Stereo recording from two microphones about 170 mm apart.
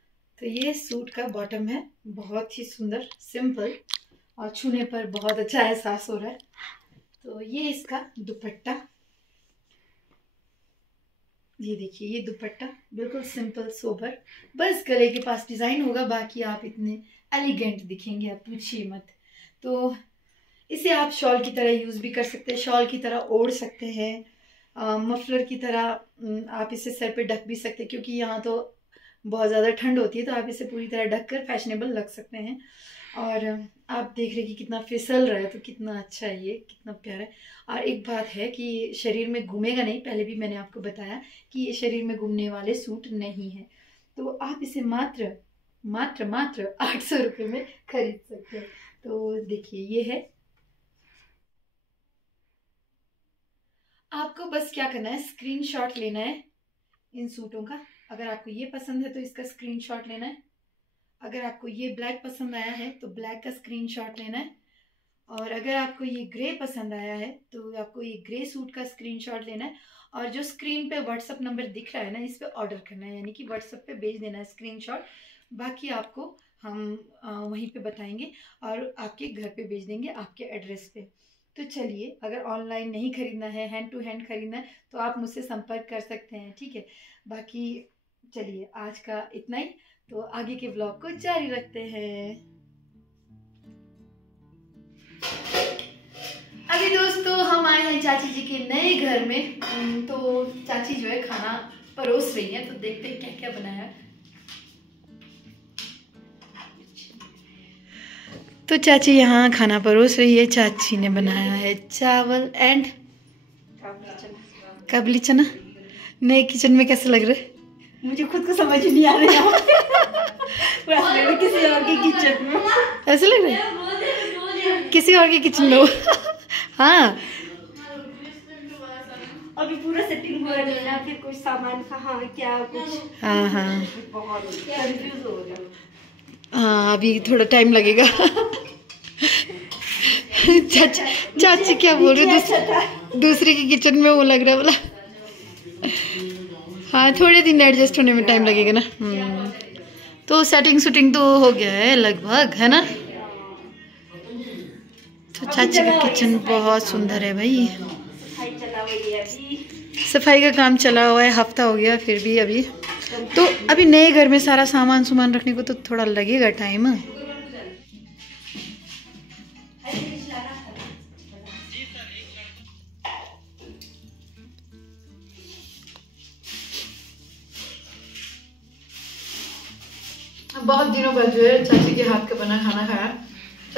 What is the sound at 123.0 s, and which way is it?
A woman's voice, 15° right (ahead or behind).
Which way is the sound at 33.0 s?
15° right (ahead or behind).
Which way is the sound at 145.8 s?
45° left (ahead or behind).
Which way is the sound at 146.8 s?
45° left (ahead or behind).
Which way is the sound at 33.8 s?
Centre (ahead or behind).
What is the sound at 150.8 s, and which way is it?
A woman's voice, 10° left (ahead or behind).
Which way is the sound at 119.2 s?
20° right (ahead or behind).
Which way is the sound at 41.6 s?
Centre (ahead or behind).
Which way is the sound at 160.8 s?
10° left (ahead or behind).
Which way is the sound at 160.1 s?
10° left (ahead or behind).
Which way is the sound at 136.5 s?
45° left (ahead or behind).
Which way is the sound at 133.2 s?
5° left (ahead or behind).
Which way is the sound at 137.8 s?
45° left (ahead or behind).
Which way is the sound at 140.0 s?
45° left (ahead or behind).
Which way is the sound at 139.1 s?
35° left (ahead or behind).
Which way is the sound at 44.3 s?
5° right (ahead or behind).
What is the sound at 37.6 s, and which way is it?
Speech, centre (ahead or behind).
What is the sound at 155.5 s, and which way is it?
A woman's voice, centre (ahead or behind).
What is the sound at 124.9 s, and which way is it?
Speech, 15° right (ahead or behind).